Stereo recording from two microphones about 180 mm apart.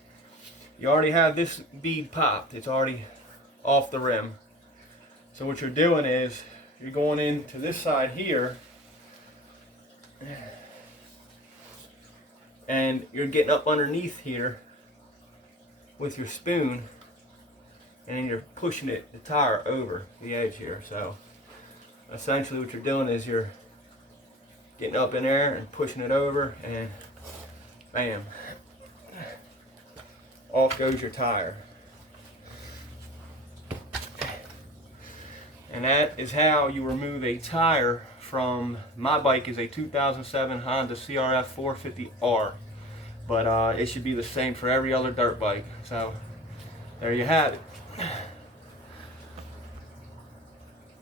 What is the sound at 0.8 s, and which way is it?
Speech, 40° left (ahead or behind).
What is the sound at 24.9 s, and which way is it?
Speech, 40° left (ahead or behind).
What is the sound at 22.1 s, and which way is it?
Speech, 40° left (ahead or behind).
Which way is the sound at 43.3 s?
35° left (ahead or behind).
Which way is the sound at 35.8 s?
40° left (ahead or behind).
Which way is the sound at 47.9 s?
35° left (ahead or behind).